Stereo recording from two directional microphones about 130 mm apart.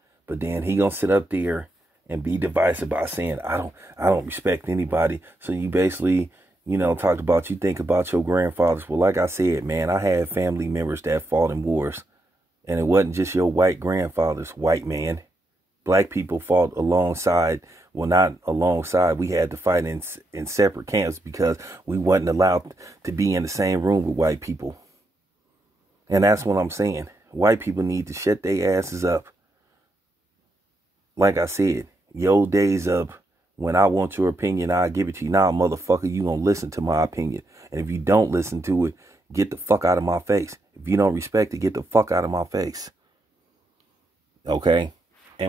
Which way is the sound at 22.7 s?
25° right (ahead or behind).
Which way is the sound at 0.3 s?
20° right (ahead or behind).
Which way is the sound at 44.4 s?
35° right (ahead or behind).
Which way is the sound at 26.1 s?
25° right (ahead or behind).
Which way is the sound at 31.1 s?
20° right (ahead or behind).